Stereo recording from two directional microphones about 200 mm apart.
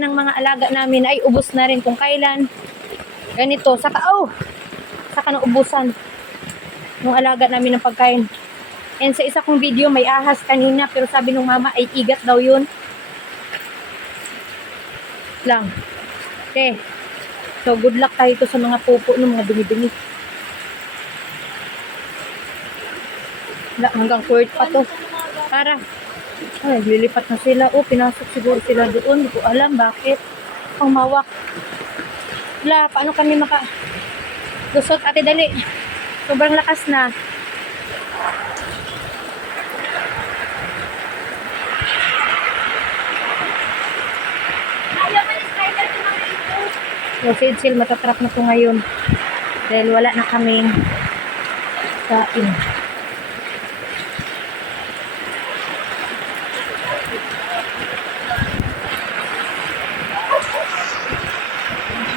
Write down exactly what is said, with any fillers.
ng mga alaga namin ay ubos na rin kung kailan ganito saka oh saka na ubusan ng alaga namin ng pagkain. And sa isa kong video may ahas kanina pero sabi ng mama ay igat daw yun lang. Okay, so good luck tayo ito sa mga pupo ng mga dumi-dumi. Hanggang court pa to para ay, naglilipat na sila. Oh, pinasok siguro sila doon. Hindi ko alam bakit. Ang mawak. Wala, paano kami maka... Lusot, ate, dali. Sobrang lakas na. So, Sidsil, matatrap na to ngayon. Dahil wala na kaming kain.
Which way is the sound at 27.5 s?
35° left (ahead or behind).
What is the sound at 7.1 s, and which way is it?
A woman's voice, 35° left (ahead or behind).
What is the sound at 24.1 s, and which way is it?
Speech, 45° left (ahead or behind).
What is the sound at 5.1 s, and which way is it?
Speech, 25° left (ahead or behind).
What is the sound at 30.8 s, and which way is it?
Speech, 30° left (ahead or behind).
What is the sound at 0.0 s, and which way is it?
A woman's voice, 50° left (ahead or behind).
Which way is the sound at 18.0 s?
20° left (ahead or behind).